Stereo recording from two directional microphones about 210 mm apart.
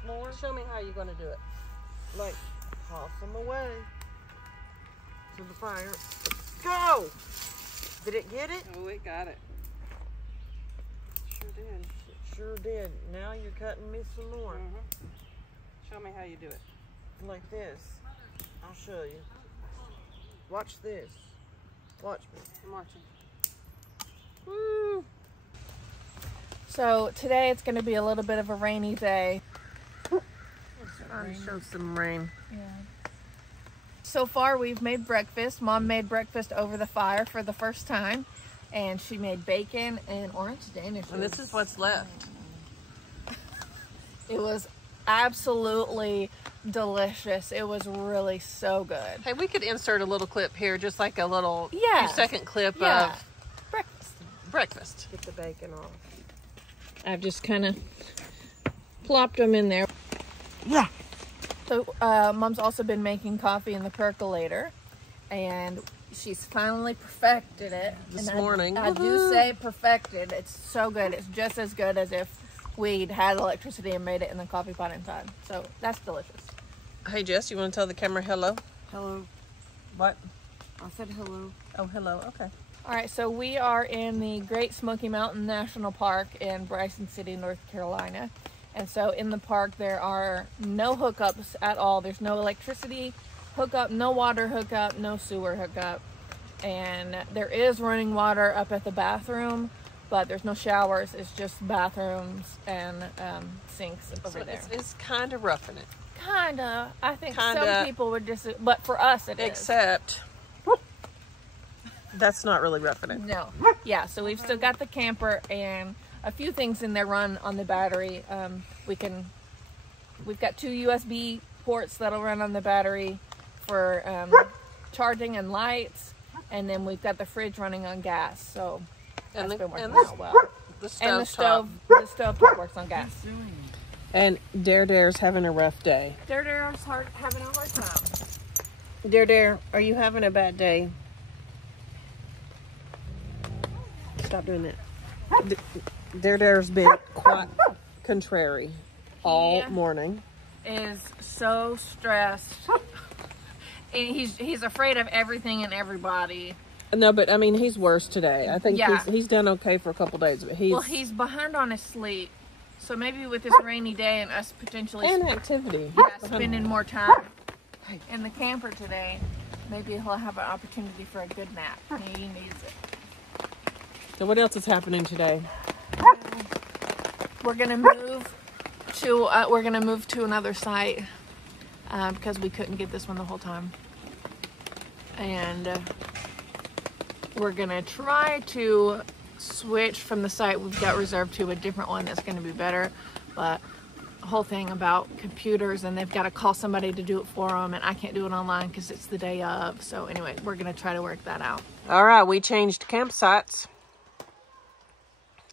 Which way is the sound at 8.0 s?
Centre (ahead or behind).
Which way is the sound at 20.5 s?
5° right (ahead or behind).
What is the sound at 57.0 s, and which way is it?
Speech, centre (ahead or behind).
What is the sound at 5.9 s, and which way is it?
Music, 20° right (ahead or behind).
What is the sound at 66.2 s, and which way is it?
Speech, 20° left (ahead or behind).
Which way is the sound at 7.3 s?
20° right (ahead or behind).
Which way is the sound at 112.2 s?
15° left (ahead or behind).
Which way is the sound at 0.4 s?
25° right (ahead or behind).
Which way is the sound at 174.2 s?
30° left (ahead or behind).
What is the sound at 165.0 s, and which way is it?
Speech, 20° left (ahead or behind).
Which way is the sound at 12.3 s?
5° right (ahead or behind).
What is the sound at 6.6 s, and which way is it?
Speech, centre (ahead or behind).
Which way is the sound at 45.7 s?
5° right (ahead or behind).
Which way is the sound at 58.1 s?
Centre (ahead or behind).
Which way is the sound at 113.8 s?
Centre (ahead or behind).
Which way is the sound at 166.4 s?
Centre (ahead or behind).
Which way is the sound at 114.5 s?
5° right (ahead or behind).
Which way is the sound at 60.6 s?
Centre (ahead or behind).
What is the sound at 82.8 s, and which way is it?
Speech, 5° right (ahead or behind).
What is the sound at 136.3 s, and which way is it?
Speech, 5° left (ahead or behind).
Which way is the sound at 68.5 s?
20° left (ahead or behind).